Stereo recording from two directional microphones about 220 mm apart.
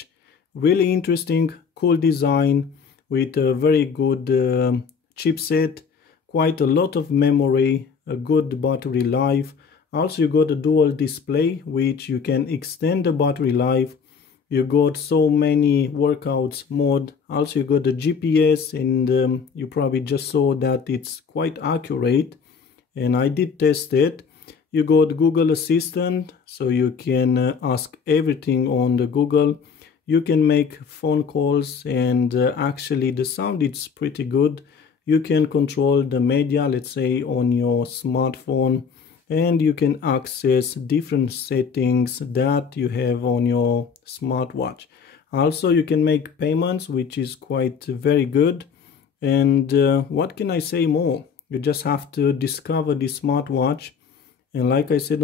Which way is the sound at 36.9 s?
45° left (ahead or behind).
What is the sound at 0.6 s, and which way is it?
Speech, 45° left (ahead or behind).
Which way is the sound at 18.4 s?
45° left (ahead or behind).